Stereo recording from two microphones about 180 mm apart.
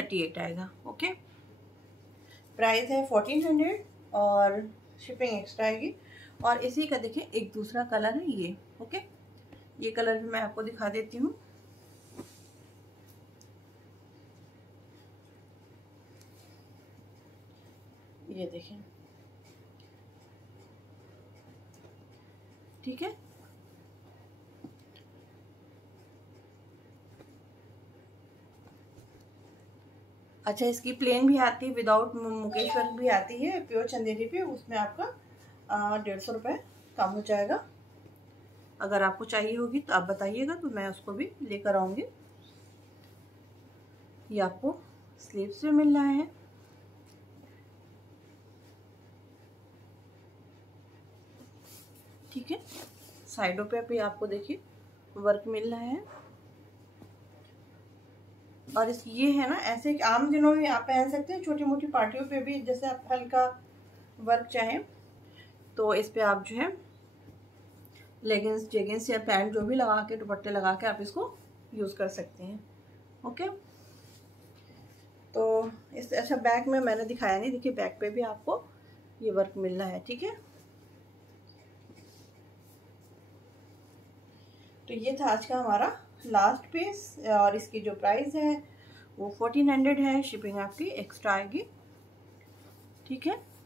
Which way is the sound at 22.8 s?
15° right (ahead or behind).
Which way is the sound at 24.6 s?
20° right (ahead or behind).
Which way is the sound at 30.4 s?
20° right (ahead or behind).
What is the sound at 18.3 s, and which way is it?
A woman's voice, 10° right (ahead or behind).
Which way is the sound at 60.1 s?
Centre (ahead or behind).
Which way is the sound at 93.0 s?
10° right (ahead or behind).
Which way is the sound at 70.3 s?
15° right (ahead or behind).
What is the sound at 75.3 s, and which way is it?
Speech, 15° right (ahead or behind).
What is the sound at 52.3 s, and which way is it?
A woman's voice, 10° right (ahead or behind).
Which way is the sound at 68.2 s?
15° right (ahead or behind).